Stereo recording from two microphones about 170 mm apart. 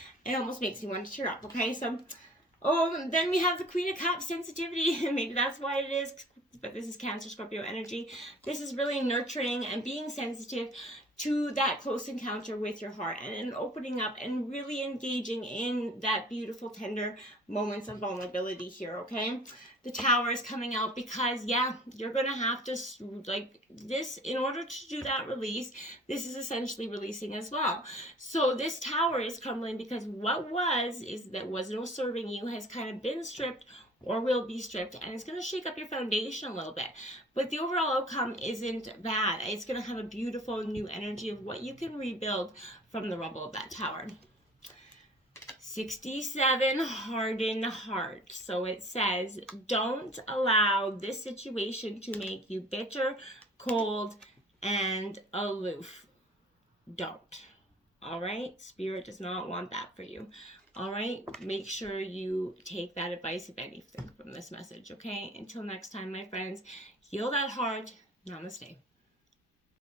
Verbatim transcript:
It almost makes me want to tear up, okay? So, oh, then we have the Queen of Cups, sensitivity. Maybe that's why it is, but this is Cancer, Scorpio energy. This is really nurturing and being sensitive to that close encounter with your heart, and, and opening up and really engaging in that beautiful, tender moments of vulnerability here, okay? The Tower is coming out because, yeah, you're going to have to, like, this, in order to do that release, this is essentially releasing as well. So this Tower is crumbling because what was, is that was no serving you, has kind of been stripped or will be stripped, and it's going to shake up your foundation a little bit. But the overall outcome isn't bad. It's going to have a beautiful new energy of what you can rebuild from the rubble of that Tower. sixty-seven, hardened heart. So it says, don't allow this situation to make you bitter, cold, and aloof. Don't. All right? Spirit does not want that for you. All right? Make sure you take that advice, if anything, from this message, okay? Until next time, my friends, heal that heart. Namaste.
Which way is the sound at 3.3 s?
50° left (ahead or behind).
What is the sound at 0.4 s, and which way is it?
A woman's voice, 50° left (ahead or behind).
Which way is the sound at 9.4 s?
Centre (ahead or behind).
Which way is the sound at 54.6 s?
40° left (ahead or behind).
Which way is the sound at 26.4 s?
45° left (ahead or behind).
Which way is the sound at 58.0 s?
40° left (ahead or behind).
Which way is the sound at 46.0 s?
45° left (ahead or behind).